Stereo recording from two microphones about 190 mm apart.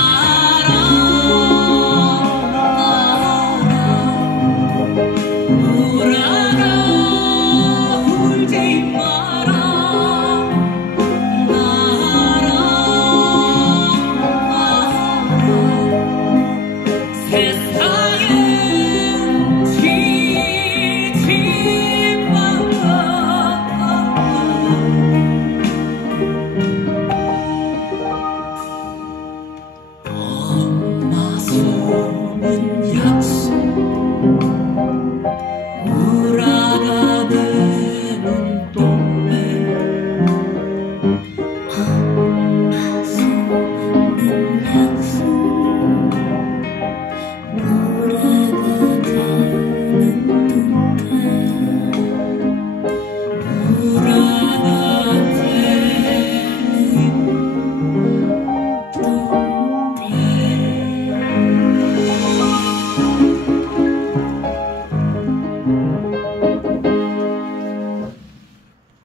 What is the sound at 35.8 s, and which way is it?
Music, 55° left (ahead or behind).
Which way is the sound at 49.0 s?
55° left (ahead or behind).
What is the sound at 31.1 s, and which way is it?
Music, 55° left (ahead or behind).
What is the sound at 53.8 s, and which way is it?
Music, 55° left (ahead or behind).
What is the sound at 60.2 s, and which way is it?
Music, 55° left (ahead or behind).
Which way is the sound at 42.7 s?
60° left (ahead or behind).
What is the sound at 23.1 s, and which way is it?
Music, 55° left (ahead or behind).